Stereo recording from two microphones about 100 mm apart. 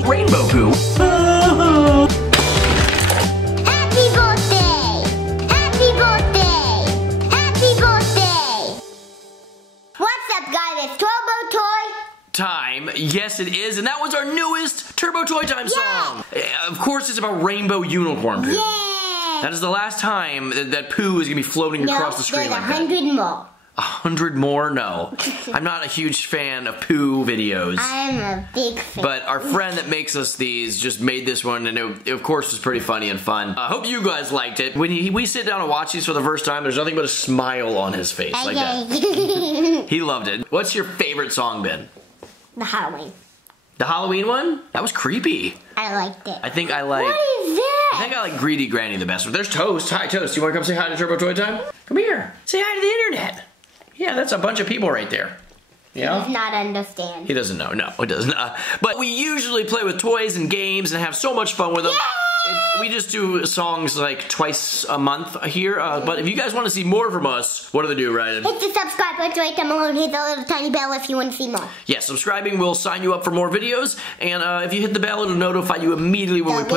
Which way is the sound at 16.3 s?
15° left (ahead or behind).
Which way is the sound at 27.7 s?
15° right (ahead or behind).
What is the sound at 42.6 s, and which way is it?
A woman's voice, 20° right (ahead or behind).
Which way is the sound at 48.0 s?
15° left (ahead or behind).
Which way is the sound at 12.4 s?
15° left (ahead or behind).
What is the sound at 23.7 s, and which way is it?
Speech, 15° left (ahead or behind).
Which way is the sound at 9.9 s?
20° right (ahead or behind).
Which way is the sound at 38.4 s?
5° right (ahead or behind).